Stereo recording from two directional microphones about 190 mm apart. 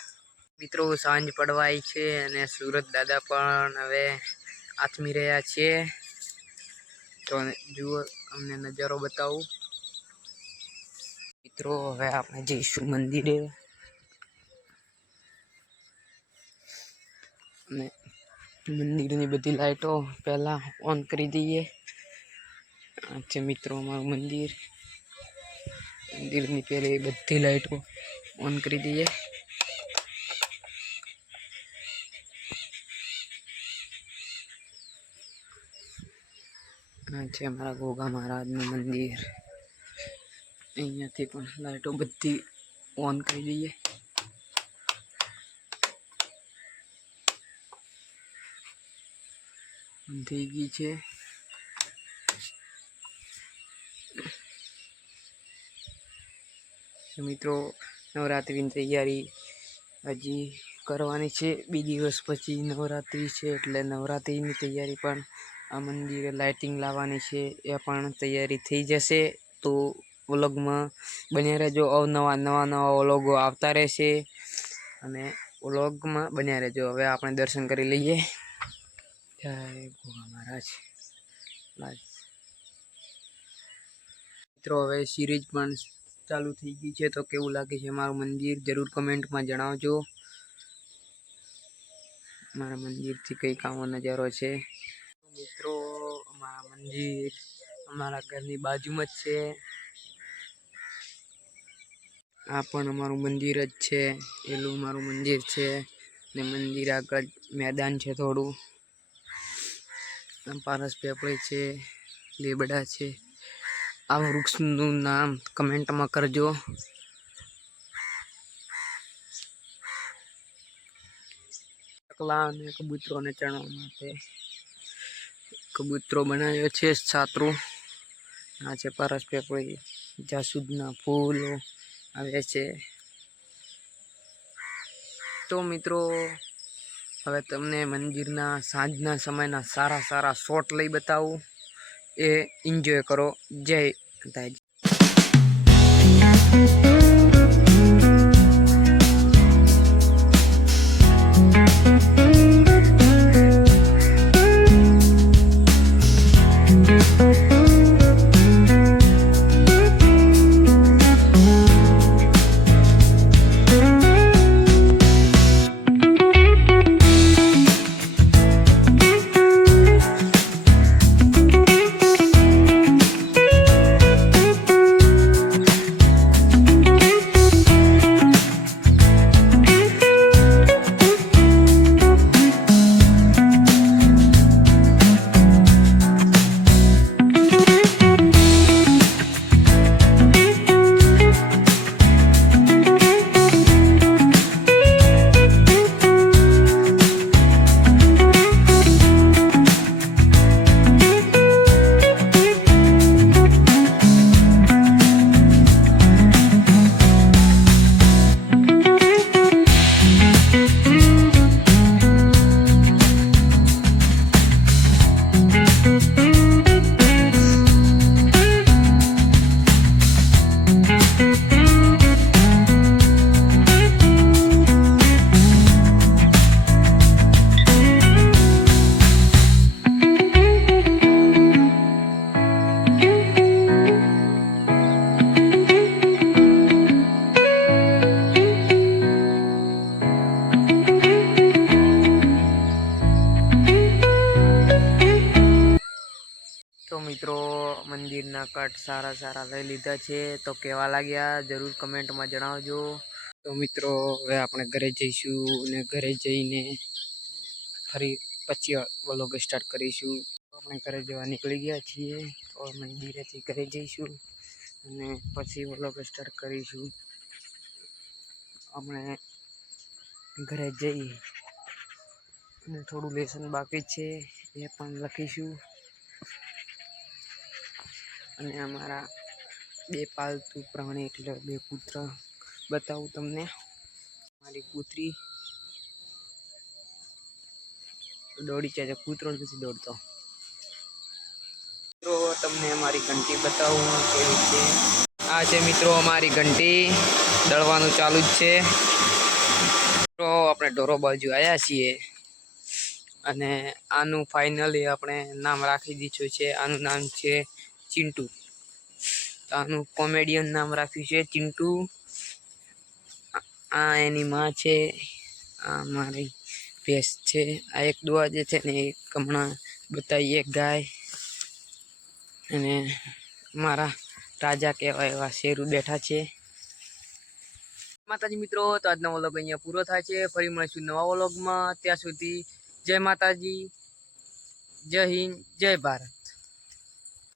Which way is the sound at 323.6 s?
10° right (ahead or behind).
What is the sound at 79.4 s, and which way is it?
Speech, 15° right (ahead or behind).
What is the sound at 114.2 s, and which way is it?
Speech, 10° right (ahead or behind).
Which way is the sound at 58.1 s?
10° right (ahead or behind).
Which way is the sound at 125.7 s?
5° left (ahead or behind).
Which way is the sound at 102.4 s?
10° right (ahead or behind).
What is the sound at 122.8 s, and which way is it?
Speech, 15° left (ahead or behind).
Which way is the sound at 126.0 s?
10° right (ahead or behind).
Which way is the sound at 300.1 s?
5° right (ahead or behind).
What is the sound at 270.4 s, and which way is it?
Speech, 15° right (ahead or behind).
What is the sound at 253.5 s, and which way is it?
Speech, 5° right (ahead or behind).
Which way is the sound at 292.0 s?
Centre (ahead or behind).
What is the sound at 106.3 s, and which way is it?
Speech, centre (ahead or behind).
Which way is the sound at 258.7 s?
5° right (ahead or behind).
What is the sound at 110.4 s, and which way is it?
Speech, 5° right (ahead or behind).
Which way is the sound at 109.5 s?
10° right (ahead or behind).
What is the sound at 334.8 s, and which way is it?
Speech, 5° right (ahead or behind).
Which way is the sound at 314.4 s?
25° right (ahead or behind).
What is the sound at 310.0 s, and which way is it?
Speech, 10° right (ahead or behind).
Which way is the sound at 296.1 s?
10° left (ahead or behind).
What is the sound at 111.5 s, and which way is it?
Speech, 15° right (ahead or behind).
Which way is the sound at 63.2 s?
10° right (ahead or behind).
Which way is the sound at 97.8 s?
5° left (ahead or behind).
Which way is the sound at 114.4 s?
25° right (ahead or behind).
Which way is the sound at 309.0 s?
10° right (ahead or behind).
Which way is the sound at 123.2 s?
5° right (ahead or behind).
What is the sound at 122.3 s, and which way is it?
Speech, 5° right (ahead or behind).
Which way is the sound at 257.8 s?
15° right (ahead or behind).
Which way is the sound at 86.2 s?
5° right (ahead or behind).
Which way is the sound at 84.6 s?
10° left (ahead or behind).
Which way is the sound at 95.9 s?
5° left (ahead or behind).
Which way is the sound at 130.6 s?
5° left (ahead or behind).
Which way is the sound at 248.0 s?
5° right (ahead or behind).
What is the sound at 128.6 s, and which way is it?
Speech, 5° left (ahead or behind).